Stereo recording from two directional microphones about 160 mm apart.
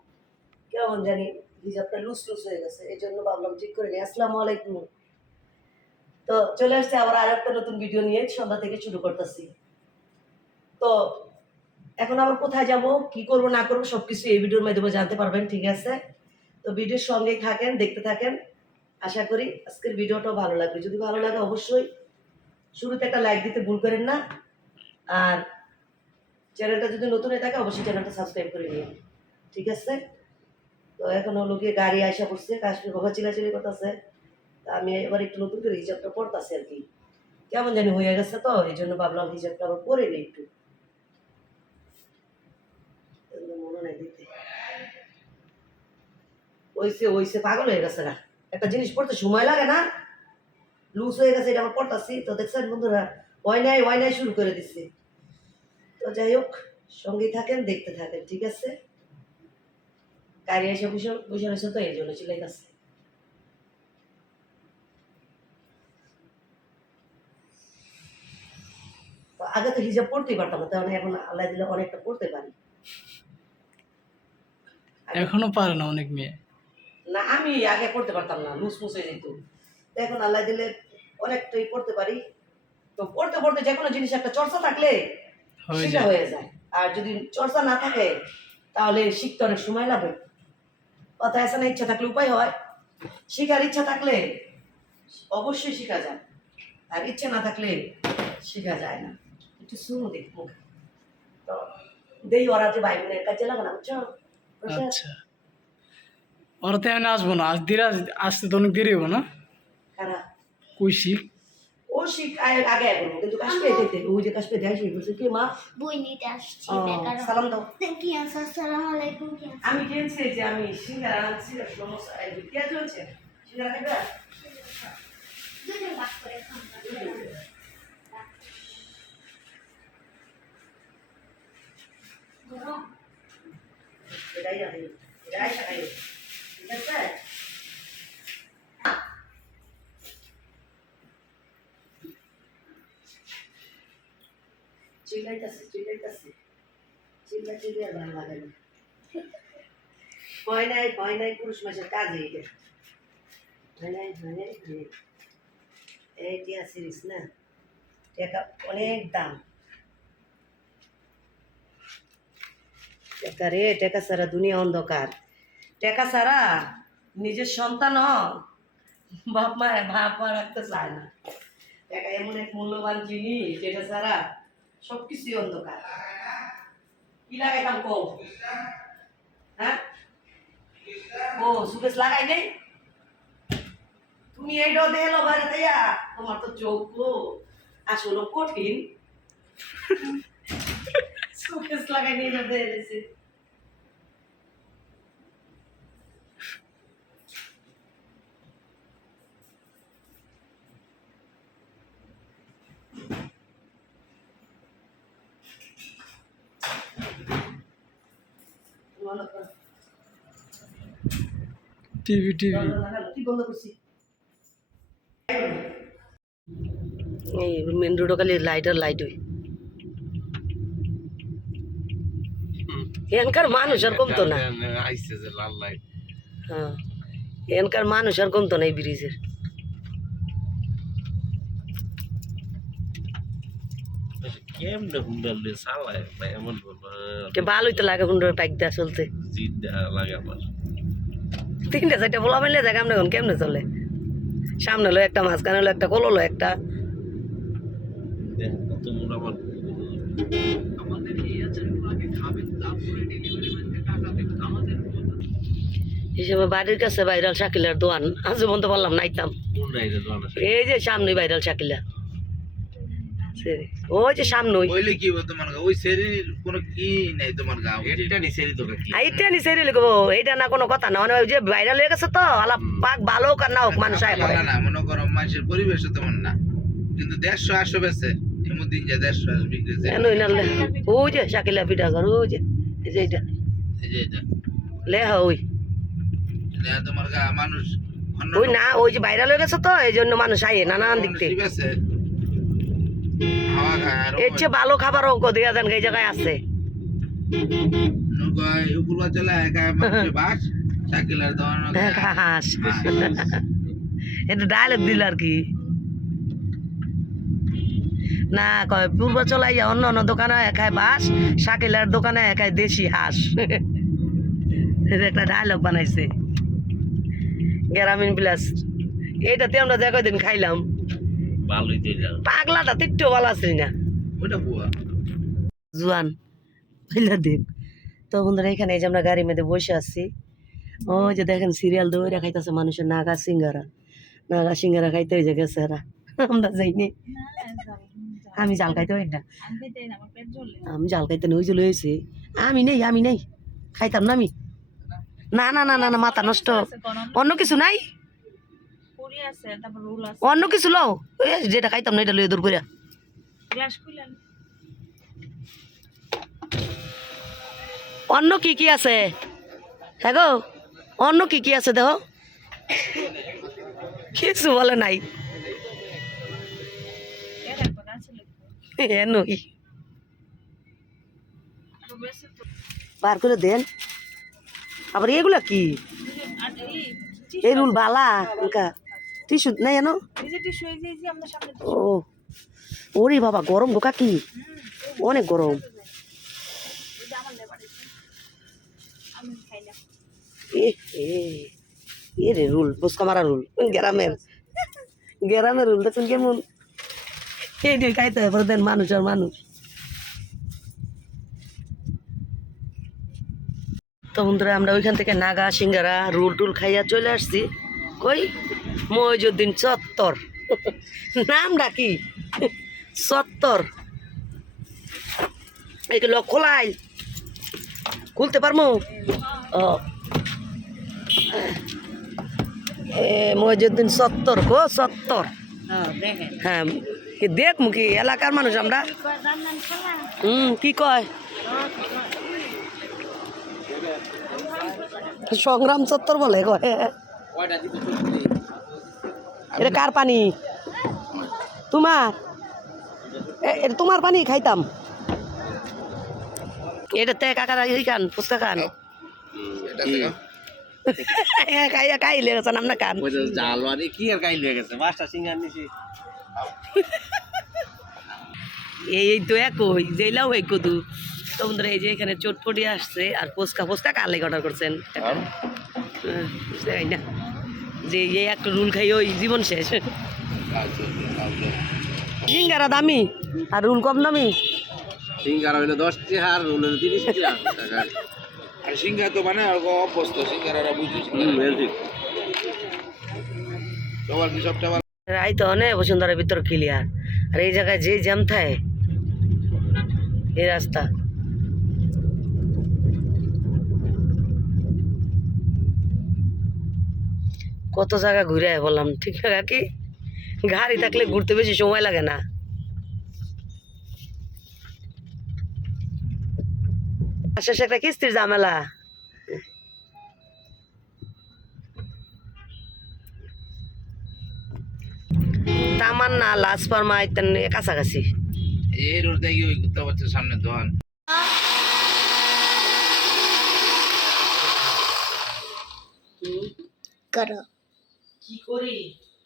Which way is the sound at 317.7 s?
15° right (ahead or behind).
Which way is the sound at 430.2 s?
25° right (ahead or behind).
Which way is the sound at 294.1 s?
20° right (ahead or behind).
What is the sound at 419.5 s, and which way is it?
Music, 30° right (ahead or behind).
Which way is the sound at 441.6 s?
10° right (ahead or behind).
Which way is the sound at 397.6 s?
5° right (ahead or behind).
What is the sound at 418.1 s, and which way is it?
Speech, 20° right (ahead or behind).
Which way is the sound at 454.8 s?
40° right (ahead or behind).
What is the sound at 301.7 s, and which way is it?
Speech, 20° right (ahead or behind).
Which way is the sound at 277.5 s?
5° right (ahead or behind).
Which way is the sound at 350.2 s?
20° right (ahead or behind).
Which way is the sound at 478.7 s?
65° right (ahead or behind).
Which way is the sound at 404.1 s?
5° right (ahead or behind).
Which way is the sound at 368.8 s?
30° right (ahead or behind).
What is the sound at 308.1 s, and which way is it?
Speech, 25° right (ahead or behind).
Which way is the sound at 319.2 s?
35° right (ahead or behind).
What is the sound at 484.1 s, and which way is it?
A man's voice, 65° right (ahead or behind).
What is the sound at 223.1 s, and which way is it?
A man's voice, 10° left (ahead or behind).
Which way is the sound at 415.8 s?
30° right (ahead or behind).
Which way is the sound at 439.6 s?
10° right (ahead or behind).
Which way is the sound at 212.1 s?
Centre (ahead or behind).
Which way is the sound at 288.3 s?
15° right (ahead or behind).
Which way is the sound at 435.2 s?
20° right (ahead or behind).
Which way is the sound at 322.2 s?
25° right (ahead or behind).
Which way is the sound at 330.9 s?
5° right (ahead or behind).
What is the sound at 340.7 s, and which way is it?
A woman's voice, 15° right (ahead or behind).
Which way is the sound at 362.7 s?
85° right.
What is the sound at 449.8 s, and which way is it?
A man's voice, 90° right.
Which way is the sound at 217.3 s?
10° right (ahead or behind).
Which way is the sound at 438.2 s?
60° left (ahead or behind).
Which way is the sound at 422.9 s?
30° right (ahead or behind).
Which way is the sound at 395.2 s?
25° left (ahead or behind).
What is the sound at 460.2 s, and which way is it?
Speech, 5° left (ahead or behind).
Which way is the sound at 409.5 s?
20° right (ahead or behind).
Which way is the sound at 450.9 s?
20° right (ahead or behind).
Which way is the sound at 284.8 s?
5° right (ahead or behind).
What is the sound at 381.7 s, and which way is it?
Speech, 10° left (ahead or behind).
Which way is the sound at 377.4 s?
15° left (ahead or behind).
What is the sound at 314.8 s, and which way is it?
Speech, 20° right (ahead or behind).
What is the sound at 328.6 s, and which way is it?
Speech, 5° left (ahead or behind).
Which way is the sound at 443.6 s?
20° right (ahead or behind).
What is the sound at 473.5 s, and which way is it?
Speech, 15° right (ahead or behind).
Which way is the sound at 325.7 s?
25° right (ahead or behind).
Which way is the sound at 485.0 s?
5° right (ahead or behind).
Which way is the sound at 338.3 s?
20° left (ahead or behind).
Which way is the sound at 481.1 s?
5° right (ahead or behind).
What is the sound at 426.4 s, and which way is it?
A man's voice, 10° right (ahead or behind).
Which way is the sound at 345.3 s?
15° right (ahead or behind).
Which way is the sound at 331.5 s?
10° left (ahead or behind).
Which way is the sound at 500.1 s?
15° right (ahead or behind).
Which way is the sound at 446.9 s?
Centre (ahead or behind).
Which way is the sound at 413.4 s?
25° right (ahead or behind).